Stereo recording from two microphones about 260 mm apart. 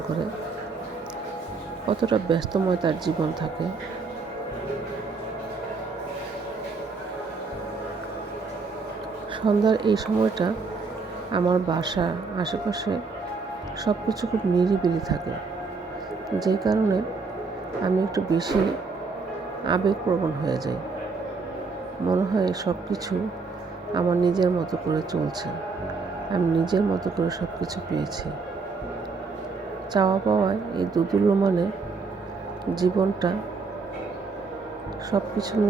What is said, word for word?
করে, কতটা ব্যস্তময় তার জীবন থাকে। সন্ধ্যার এই সময়টা আমার বাসার আশেপাশে সব কিছু খুব নিরিবিলি থাকে, যে কারণে আমি একটু বেশি আবেগপ্রবণ হয়ে যাই। মনে হয় সব কিছু আমার নিজের মতো করে চলছে, আমি নিজের মতো করে সব কিছু পেয়েছি। চাওয়া পাওয়ায় এই দোদুল্যমানে জীবনটা সব কিছু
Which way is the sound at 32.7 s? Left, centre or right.
Centre.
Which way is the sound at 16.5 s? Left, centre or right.
Centre.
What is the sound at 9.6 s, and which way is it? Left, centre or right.
Speech, centre.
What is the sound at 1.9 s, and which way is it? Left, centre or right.
Speech, centre.